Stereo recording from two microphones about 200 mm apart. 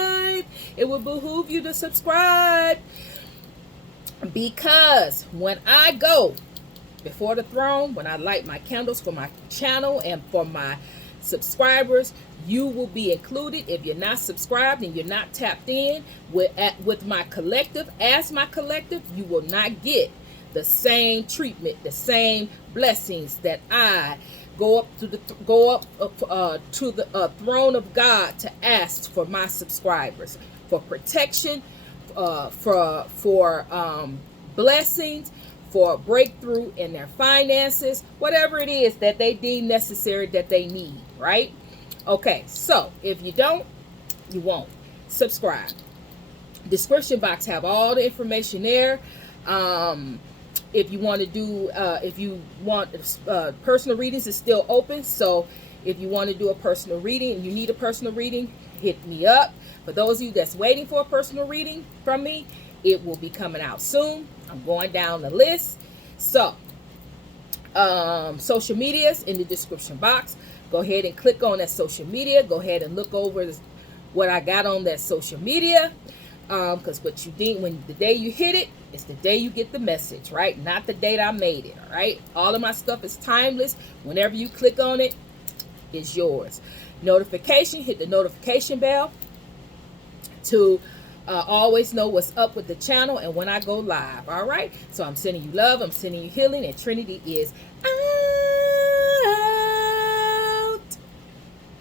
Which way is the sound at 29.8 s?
15° right (ahead or behind).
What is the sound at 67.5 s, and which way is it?
A woman's voice, 15° right (ahead or behind).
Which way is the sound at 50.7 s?
20° right (ahead or behind).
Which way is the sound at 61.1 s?
15° right (ahead or behind).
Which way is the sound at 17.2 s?
15° right (ahead or behind).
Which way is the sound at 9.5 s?
15° right (ahead or behind).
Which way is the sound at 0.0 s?
15° right (ahead or behind).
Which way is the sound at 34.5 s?
15° right (ahead or behind).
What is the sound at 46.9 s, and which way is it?
A woman's voice, 15° right (ahead or behind).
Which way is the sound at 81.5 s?
15° right (ahead or behind).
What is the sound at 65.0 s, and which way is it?
A woman's voice, 15° right (ahead or behind).